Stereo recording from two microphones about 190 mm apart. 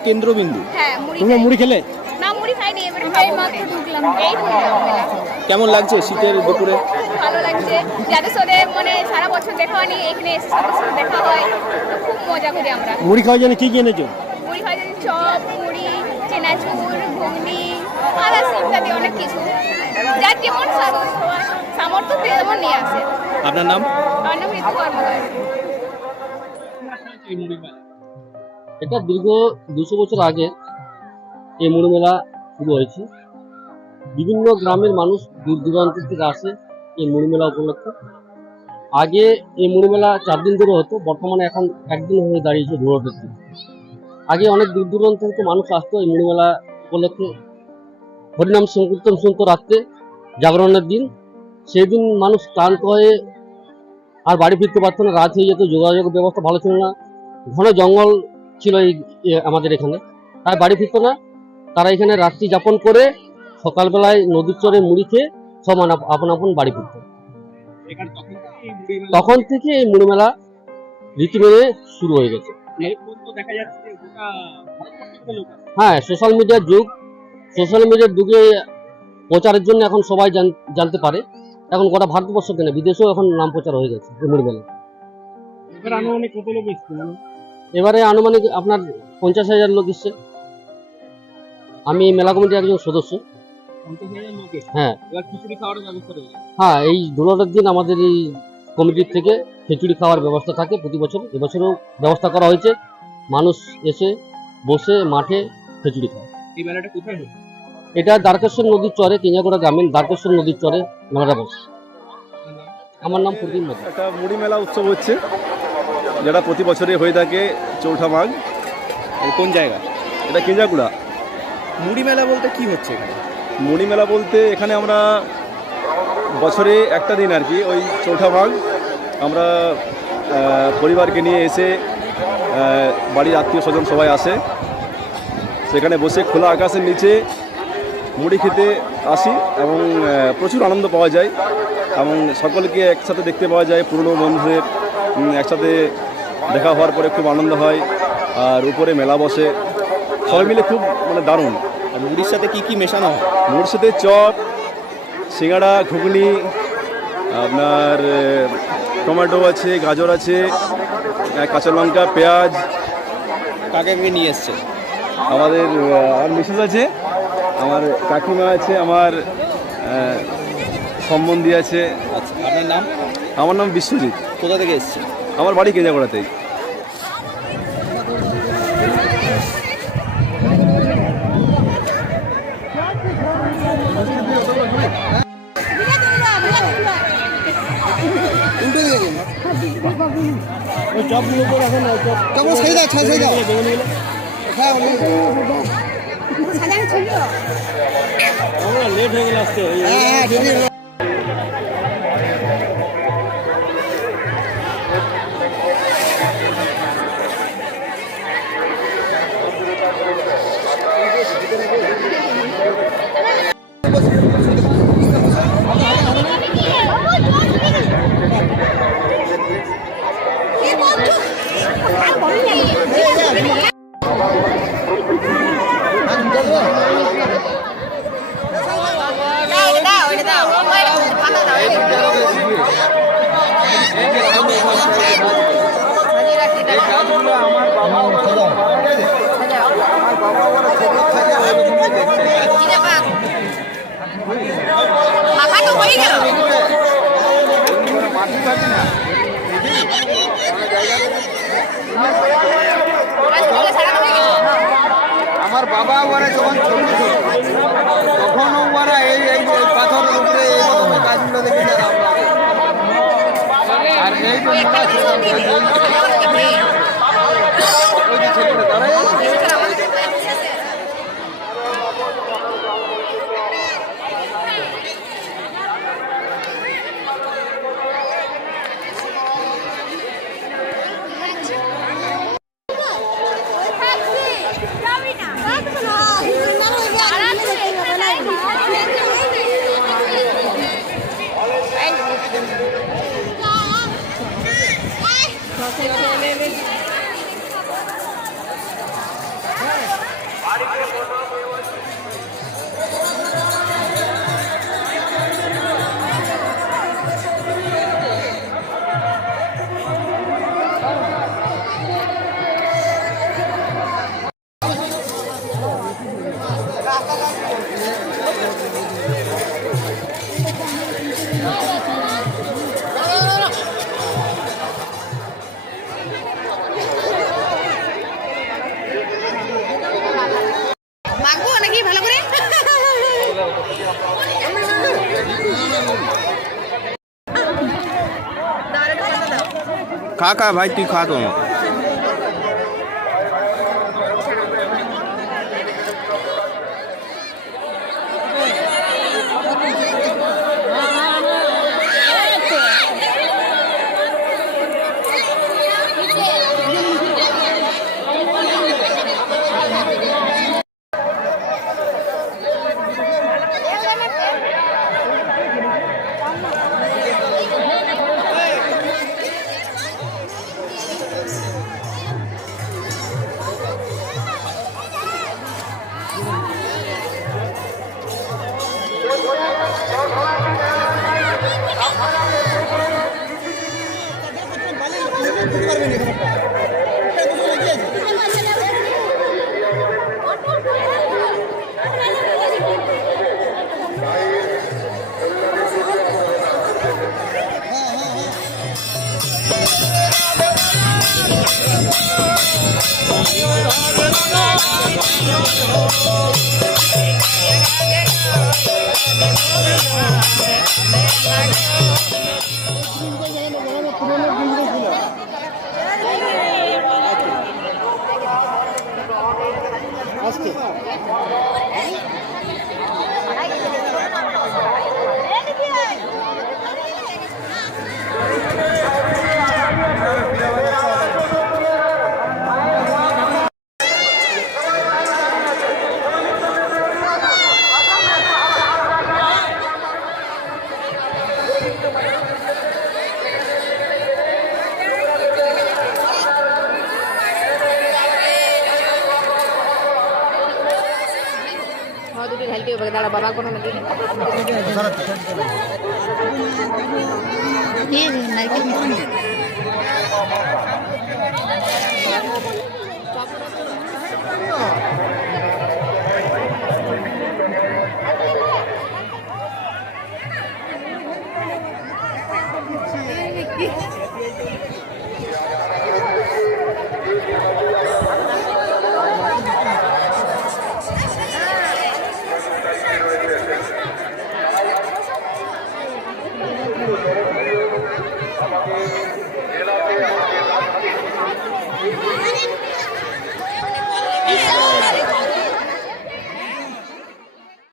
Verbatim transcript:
কেন্দ্রবিন্দু। হ্যাঁ, তোমরা মুড়ি খেলে? না, মুড়ি খাইনি, এবারে খাবো, মাত্র ঢুকলাম। এই কেমন লাগছে শীতের দুপুরে? ভালো লাগছে, যাদের সাথে মানে সারা বছর দেখা হয়নি, এখানে এসে সাথে সাথে দেখা হয়, খুব মজা করি আমরা। মুড়ি খাওয়ার জন্য কি কি এনেছো? মুড়ি খাওয়ার জন্য চপ, মুড়ি, চেনাচুর, ঘুগনি, আর ইত্যাদি অনেক কিছু, যার যেমন সামর্থ্য তেমন নিয়ে আসে। আপনার নাম? আমার নাম ঋতু কর্মকার। এটা দীর্ঘ দুশো বছর আগে এই মুড়ি মেলা শুরু হয়েছে। বিভিন্ন গ্রামের মানুষ দূর দূরান্ত থেকে আসে এই মুড়ি মেলা উপলক্ষে। আগে এই মুড়ি মেলা চার দিন ধরে হতো, বর্তমানে এখন একদিন হয়ে দাঁড়িয়েছে ধুলোটের দিন। আগে অনেক দূর দূরান্ত থেকে মানুষ আসতো এই মুড়ি মেলা উপলক্ষে হরিনাম সংকীর্তন শুনতো রাত্রে, জাগরণের দিন। সেই দিন মানুষ ক্লান্ত হয়ে আর বাড়ি ফিরতে পারতো না, রাত হয়ে যেত, যোগাযোগ ব্যবস্থা ভালো ছিল না, ঘন জঙ্গল ছিল এই আমাদের এখানে, তাই বাড়ি ফিরতো না। তারা এখানে রাত্রি যাপন করে সকালবেলায় নদীর চরে মুড়ি খেয়ে সব আপন আপন বাড়ি ফিরত। তখন থেকে এই মুড়ি মেলা রীতি মেনে শুরু হয়ে গেছে। হ্যাঁ, সোশ্যাল মিডিয়ার যুগ, সোশ্যাল মিডিয়ার যুগে প্রচারের জন্য এখন সবাই জানতে পারে। এখন গোটা ভারতবর্ষ কেন বিদেশেও এখন নাম প্রচার হয়ে গেছে এই মুড়ি মেলা। এবারে আনুমানিক আপনার পঞ্চাশ হাজার লোক এসছে। আমি মেলা কমিটির একজন সদস্য। হ্যাঁ হ্যাঁ এই ধুলোটের দিন আমাদের এই কমিটির থেকে খিচুড়ি খাওয়ার ব্যবস্থা থাকে প্রতি বছর। এবছরও ব্যবস্থা করা হয়েছে, মানুষ এসে বসে মাঠে খিচুড়ি খায়। এই মেলাটা কোথায় হয়? এটা দ্বারকেশ্বর নদীর চরে, কেঞ্জাগোড়া গ্রামীণ দ্বারকেশ্বর নদীর চরে মেলাটা বসে। আমার নাম প্রদীপ মতো। একটা মুড়ি মেলা উৎসব হচ্ছে যেটা প্রতি বছরে হয়ে থাকে চৌঠা মাঘ। কোন জায়গা? এটা কেঞ্জাগোড়া। মুড়ি মেলা বলতে কি হচ্ছে এখানে? মুড়ি মেলা বলতে এখানে আমরা বছরে একটা দিন আর কি, ওই চৌঠা মাঘ আমরা পরিবারকে নিয়ে এসে বাড়ির আত্মীয় স্বজন সবাই আসে, সেখানে বসে খোলা আকাশের নিচে মুড়ি খেতে আসি এবং প্রচুর আনন্দ পাওয়া যায় এবং সকলকে একসাথে দেখতে পাওয়া যায়। পুরনো বন্ধুদের একসাথে দেখা হওয়ার পরে খুব আনন্দ হয়। আর উপরে মেলা বসে, সবাই মিলে খুব মানে দারুণ। আর মুড়ির সাথে কী কী মেশানো হয়? মুড়ির সাথে চপ, সিঙ্গাড়া, ঘুগনি, আপনার টমেটো আছে, গাজর আছে, কাঁচা লঙ্কা, পেঁয়াজ। কাকে কাকে নিয়ে এসছে? আমাদের আমার মিসেস আছে, আমার কাকিমা আছে, আমার সম্বন্ধী আছে। আচ্ছা, আপনার নাম? আমার নাম বিশ্বজিৎ। কোথা থেকে এসছে? আমার বাড়ি কেঞ্জাগোড়াতেই। লেট হয়ে গেল আসতে। মাটি পাবি না। আমার বাবা ওরা যখন ছোট ছিল তখন ওরা এই পাথরের উপরে এই কাজগুলো দেখে যারা আর এই ছেলেটা দাঁড়ায় খা খা ভাই তুই খা তো बाबा को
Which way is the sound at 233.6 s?
60° right (ahead or behind).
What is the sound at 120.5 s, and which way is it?
A man's voice, 5° left (ahead or behind).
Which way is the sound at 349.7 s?
45° right (ahead or behind).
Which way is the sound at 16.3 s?
Centre (ahead or behind).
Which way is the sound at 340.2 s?
10° right (ahead or behind).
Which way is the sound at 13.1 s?
20° left (ahead or behind).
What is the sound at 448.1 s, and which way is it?
Music, 65° right (ahead or behind).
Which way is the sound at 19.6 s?
55° left (ahead or behind).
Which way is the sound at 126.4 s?
Centre (ahead or behind).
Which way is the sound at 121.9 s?
50° right (ahead or behind).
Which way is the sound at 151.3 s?
Centre (ahead or behind).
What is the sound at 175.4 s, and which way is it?
A man's voice, centre (ahead or behind).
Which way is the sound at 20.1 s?
Centre (ahead or behind).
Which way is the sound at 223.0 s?
40° right (ahead or behind).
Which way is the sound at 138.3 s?
Centre (ahead or behind).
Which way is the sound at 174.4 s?
35° right (ahead or behind).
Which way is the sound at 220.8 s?
60° right (ahead or behind).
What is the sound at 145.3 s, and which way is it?
A man's voice, centre (ahead or behind).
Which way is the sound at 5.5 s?
30° right (ahead or behind).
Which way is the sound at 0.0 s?
30° right (ahead or behind).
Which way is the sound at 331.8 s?
45° left (ahead or behind).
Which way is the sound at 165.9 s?
5° right (ahead or behind).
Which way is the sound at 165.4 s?
5° right (ahead or behind).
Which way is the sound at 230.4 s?
35° right (ahead or behind).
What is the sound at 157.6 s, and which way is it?
A man's voice, centre (ahead or behind).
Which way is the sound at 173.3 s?
Centre (ahead or behind).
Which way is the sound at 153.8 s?
Centre (ahead or behind).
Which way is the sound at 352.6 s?
60° left (ahead or behind).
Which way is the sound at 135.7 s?
5° left (ahead or behind).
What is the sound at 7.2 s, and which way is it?
Speech, 5° right (ahead or behind).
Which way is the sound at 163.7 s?
35° right (ahead or behind).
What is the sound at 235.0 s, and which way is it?
Chatter, 60° right (ahead or behind).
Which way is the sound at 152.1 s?
35° right (ahead or behind).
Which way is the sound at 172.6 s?
35° right (ahead or behind).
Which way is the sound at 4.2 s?
Centre (ahead or behind).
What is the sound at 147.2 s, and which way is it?
A man's voice, centre (ahead or behind).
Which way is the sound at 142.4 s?
5° left (ahead or behind).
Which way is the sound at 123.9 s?
Centre (ahead or behind).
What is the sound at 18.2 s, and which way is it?
Speech, centre (ahead or behind).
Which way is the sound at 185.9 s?
25° right (ahead or behind).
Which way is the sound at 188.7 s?
50° right (ahead or behind).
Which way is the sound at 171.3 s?
Centre (ahead or behind).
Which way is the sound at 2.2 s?
5° right (ahead or behind).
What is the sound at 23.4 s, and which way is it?
Speech, 30° right (ahead or behind).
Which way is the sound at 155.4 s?
Centre (ahead or behind).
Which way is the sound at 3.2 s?
20° left (ahead or behind).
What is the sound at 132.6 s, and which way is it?
A man's voice, centre (ahead or behind).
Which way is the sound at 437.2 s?
20° left (ahead or behind).